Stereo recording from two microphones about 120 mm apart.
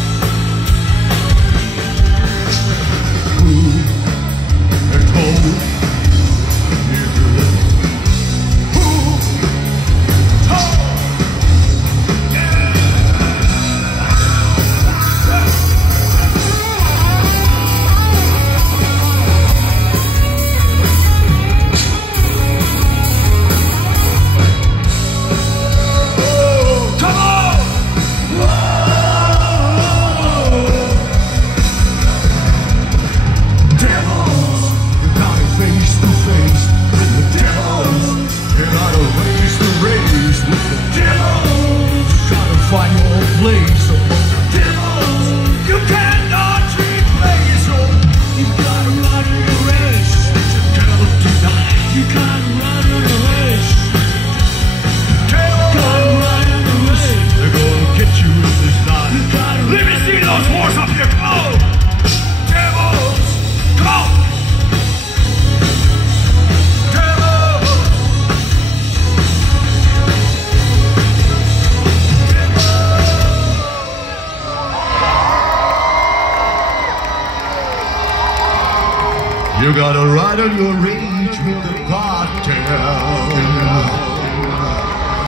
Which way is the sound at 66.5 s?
65° right (ahead or behind).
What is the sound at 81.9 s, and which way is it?
Music, 40° right (ahead or behind).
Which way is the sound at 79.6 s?
40° right (ahead or behind).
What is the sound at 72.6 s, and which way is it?
Music, 70° right (ahead or behind).